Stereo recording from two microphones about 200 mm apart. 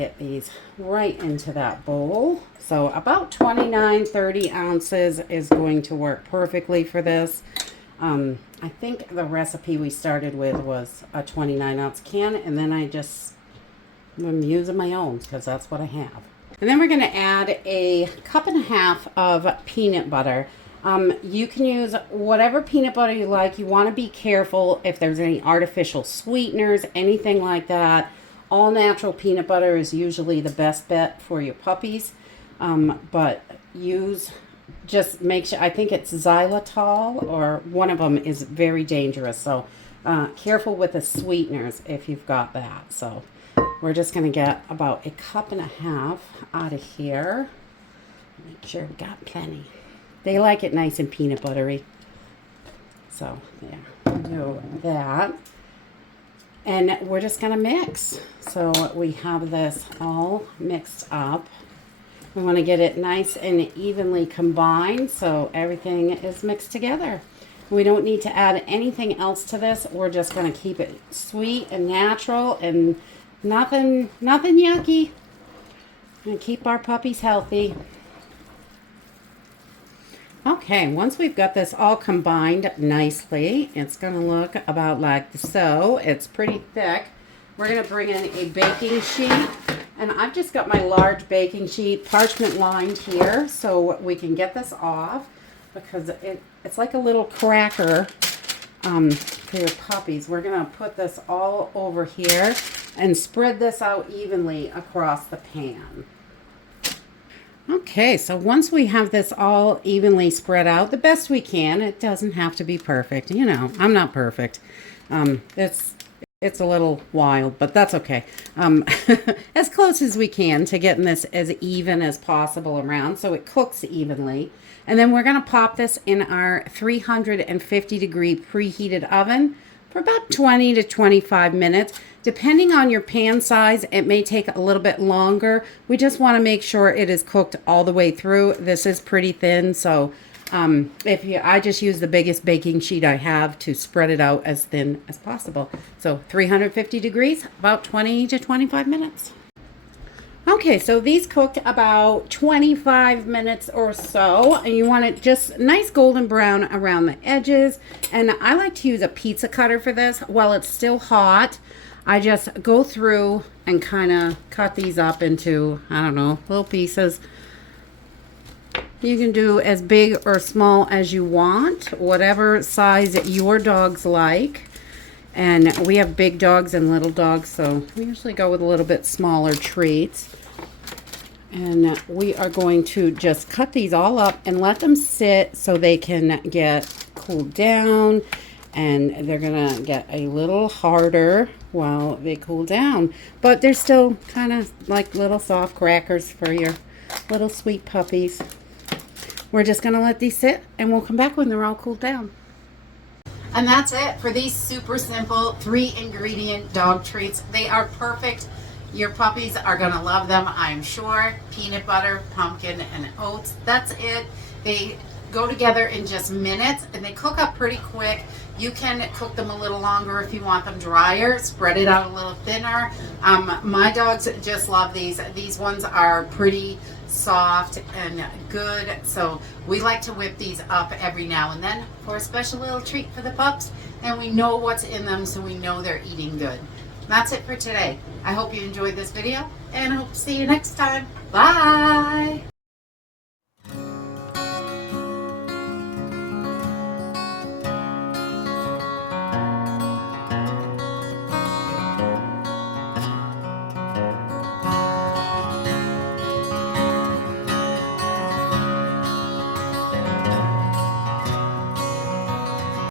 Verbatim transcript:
Get these right into that bowl. So about twenty-nine, thirty ounces is going to work perfectly for this. Um, I think the recipe we started with was a twenty-nine ounce can, and then I just, I'm using my own because that's what I have. And then we're going to add a cup and a half of peanut butter. Um, you can use whatever peanut butter you like. You want to be careful if there's any artificial sweeteners, anything like that. All natural peanut butter is usually the best bet for your puppies. Um, but use, just make sure, I think it's xylitol or one of them is very dangerous. So uh, careful with the sweeteners if you've got that. So we're just going to get about a cup and a half out of here. Make sure we got plenty. They like it nice and peanut buttery. So yeah, do that. And we're just going to mix. So we have this all mixed up. We want to get it nice and evenly combined so everything is mixed together. We don't need to add anything else to this. We're just going to keep it sweet and natural and nothing, nothing yucky. And keep our puppies healthy. Okay, once we've got this all combined nicely, it's going to look about like so. It's pretty thick. We're going to bring in a baking sheet. And I've just got my large baking sheet, parchment lined here, so we can get this off because it, it's like a little cracker um, for your puppies. We're going to put this all over here and spread this out evenly across the pan. Okay, so once we have this all evenly spread out, the best we can, it doesn't have to be perfect. You know, I'm not perfect. Um, it's it's a little wild, but that's okay. Um, as close as we can to getting this as even as possible around so it cooks evenly. And then we're going to pop this in our three hundred fifty degree preheated oven for about twenty to twenty-five minutes. Depending on your pan size, it may take a little bit longer. We just want to make sure it is cooked all the way through. This is pretty thin, so um, if you, I just use the biggest baking sheet I have to spread it out as thin as possible. So three hundred fifty degrees, about twenty to twenty-five minutes. Okay, so these cooked about twenty-five minutes or so, and you want it just nice golden brown around the edges. And I like to use a pizza cutter for this. While it's still hot, I just go through and kind of cut these up into, I don't know, little pieces. You can do as big or small as you want, whatever size your dogs like. And we have big dogs and little dogs, so we usually go with a little bit smaller treats. And we are going to just cut these all up and let them sit so they can get cooled down. And they're going to get a little harder while they cool down. But they're still kind of like little soft crackers for your little sweet puppies. We're just going to let these sit, and we'll come back when they're all cooled down. And that's it for these super simple three ingredient dog treats. They are perfect. Your puppies are going to love them, I'm sure. Peanut butter, pumpkin, and oats. That's it. They go together in just minutes, and they cook up pretty quick. You can cook them a little longer if you want them drier. Spread it out a little thinner. Um, my dogs just love these. These ones are pretty soft and good, so we like to whip these up every now and then for a special little treat for the pups, and we know what's in them, so we know they're eating good. That's it for today. I hope you enjoyed this video, and I hope to see you next time. Bye.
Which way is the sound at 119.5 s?
60° left (ahead or behind).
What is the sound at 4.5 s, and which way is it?
Speech, 50° left (ahead or behind).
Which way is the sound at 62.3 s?
40° left (ahead or behind).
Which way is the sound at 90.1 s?
50° left (ahead or behind).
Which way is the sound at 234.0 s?
15° left (ahead or behind).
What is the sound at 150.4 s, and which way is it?
Speech, 50° left (ahead or behind).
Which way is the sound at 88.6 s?
60° left (ahead or behind).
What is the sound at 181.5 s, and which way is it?
Speech, 25° left (ahead or behind).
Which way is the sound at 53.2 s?
40° left (ahead or behind).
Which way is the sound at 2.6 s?
45° left (ahead or behind).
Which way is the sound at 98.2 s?
10° right (ahead or behind).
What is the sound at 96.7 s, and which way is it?
Speech, 50° left (ahead or behind).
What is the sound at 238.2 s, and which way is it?
A woman's voice, 15° left (ahead or behind).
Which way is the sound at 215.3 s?
15° left (ahead or behind).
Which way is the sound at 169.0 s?
65° left (ahead or behind).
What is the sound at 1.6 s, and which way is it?
Speech, 35° left (ahead or behind).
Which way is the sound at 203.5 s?
20° left (ahead or behind).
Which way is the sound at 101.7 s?
45° left (ahead or behind).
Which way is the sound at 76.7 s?
40° left (ahead or behind).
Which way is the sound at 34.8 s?
35° left (ahead or behind).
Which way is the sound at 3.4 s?
20° left (ahead or behind).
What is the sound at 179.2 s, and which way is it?
Speech, 45° left (ahead or behind).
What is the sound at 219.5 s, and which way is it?
A woman's voice, 15° left (ahead or behind).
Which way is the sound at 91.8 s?
50° left (ahead or behind).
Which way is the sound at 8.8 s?
40° left (ahead or behind).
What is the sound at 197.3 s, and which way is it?
Speech, 45° left (ahead or behind).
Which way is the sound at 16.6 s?
60° left (ahead or behind).